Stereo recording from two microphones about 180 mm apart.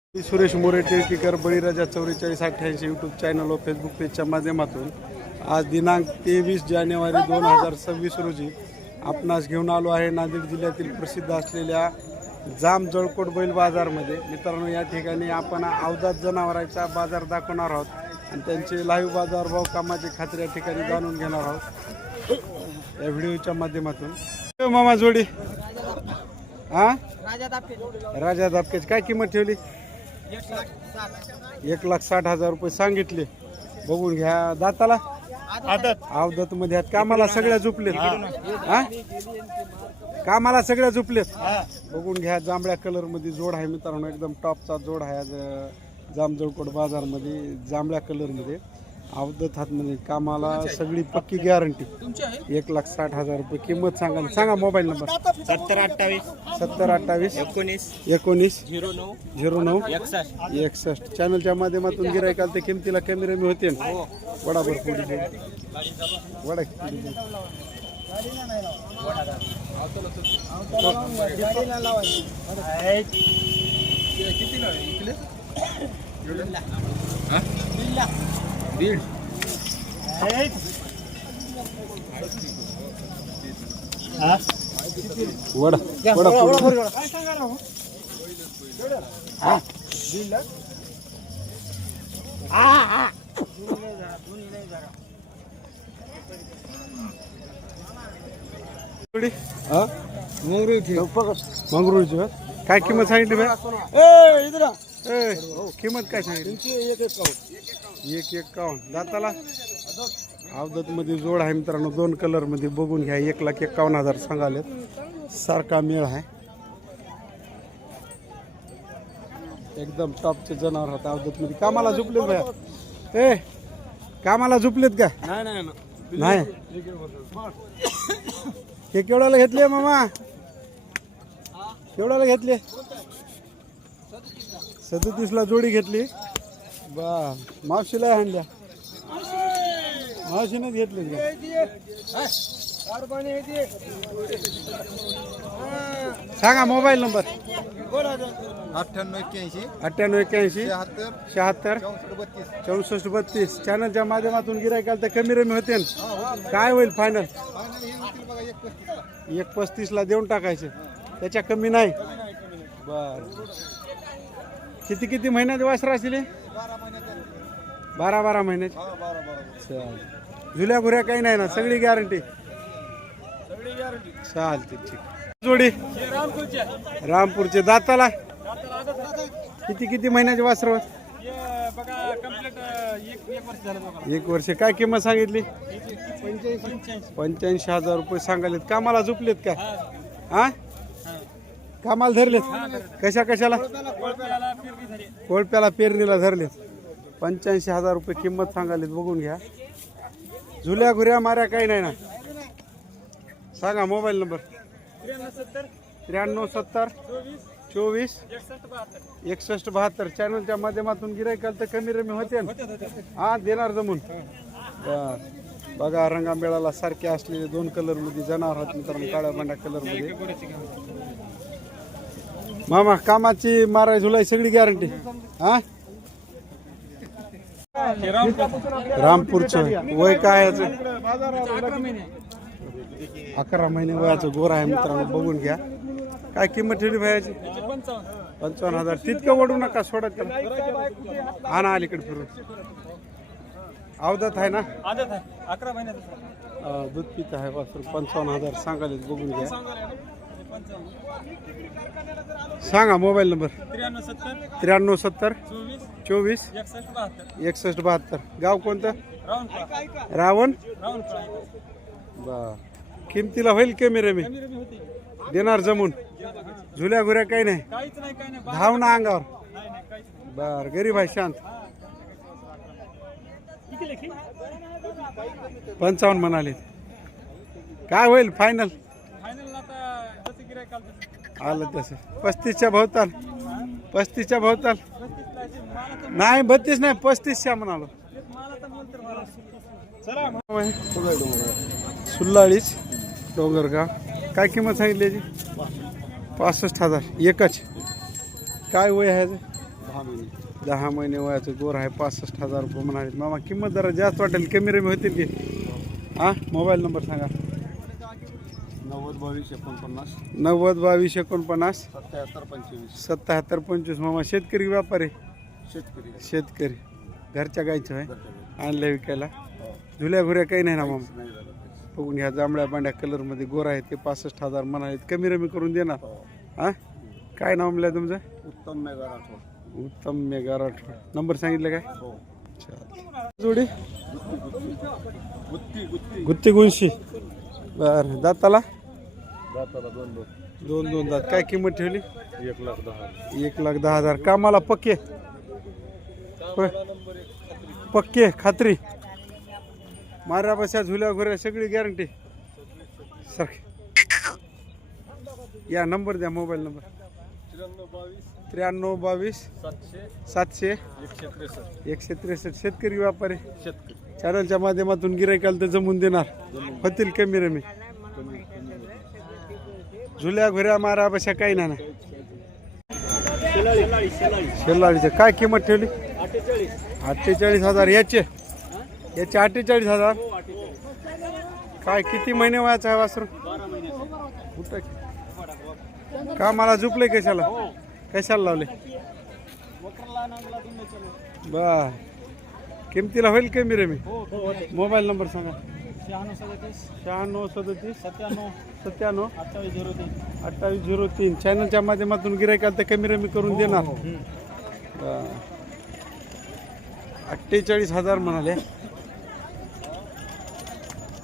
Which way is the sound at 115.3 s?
30° right (ahead or behind).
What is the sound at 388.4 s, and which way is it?
Speech, 25° right (ahead or behind).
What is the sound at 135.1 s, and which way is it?
Speech, 15° right (ahead or behind).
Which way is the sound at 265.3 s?
5° right (ahead or behind).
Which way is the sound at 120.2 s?
5° right (ahead or behind).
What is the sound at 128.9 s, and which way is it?
Speech, 25° right (ahead or behind).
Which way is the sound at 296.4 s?
5° right (ahead or behind).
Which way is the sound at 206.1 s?
5° right (ahead or behind).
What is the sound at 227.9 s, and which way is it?
Speech, 35° right (ahead or behind).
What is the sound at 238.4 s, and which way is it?
A man's voice, 10° right (ahead or behind).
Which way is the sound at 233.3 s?
60° right (ahead or behind).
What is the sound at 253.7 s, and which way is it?
Speech, 15° left (ahead or behind).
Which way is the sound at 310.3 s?
25° right (ahead or behind).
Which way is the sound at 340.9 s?
Centre (ahead or behind).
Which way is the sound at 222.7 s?
10° right (ahead or behind).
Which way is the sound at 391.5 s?
35° right (ahead or behind).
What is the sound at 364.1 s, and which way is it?
Speech, 15° right (ahead or behind).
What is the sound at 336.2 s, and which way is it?
A man's voice, 30° right (ahead or behind).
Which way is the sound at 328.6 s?
10° left (ahead or behind).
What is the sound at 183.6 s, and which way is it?
Speech, 10° right (ahead or behind).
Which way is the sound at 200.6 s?
20° right (ahead or behind).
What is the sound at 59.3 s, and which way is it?
Speech, 40° right (ahead or behind).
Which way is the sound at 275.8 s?
10° right (ahead or behind).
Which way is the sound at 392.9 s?
10° right (ahead or behind).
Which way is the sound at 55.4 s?
45° right (ahead or behind).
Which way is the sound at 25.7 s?
30° right (ahead or behind).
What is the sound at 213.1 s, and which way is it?
Speech, 5° right (ahead or behind).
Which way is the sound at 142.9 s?
5° right (ahead or behind).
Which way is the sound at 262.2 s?
20° right (ahead or behind).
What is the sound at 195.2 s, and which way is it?
Speech, 20° right (ahead or behind).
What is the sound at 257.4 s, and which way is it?
A man's voice, 20° right (ahead or behind).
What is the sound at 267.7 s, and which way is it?
Speech, 15° left (ahead or behind).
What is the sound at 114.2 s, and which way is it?
Speech, 10° right (ahead or behind).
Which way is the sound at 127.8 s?
45° right (ahead or behind).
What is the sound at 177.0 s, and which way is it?
Speech, centre (ahead or behind).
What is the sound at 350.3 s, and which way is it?
A man's voice, 15° right (ahead or behind).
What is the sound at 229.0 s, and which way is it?
A man's voice, 25° right (ahead or behind).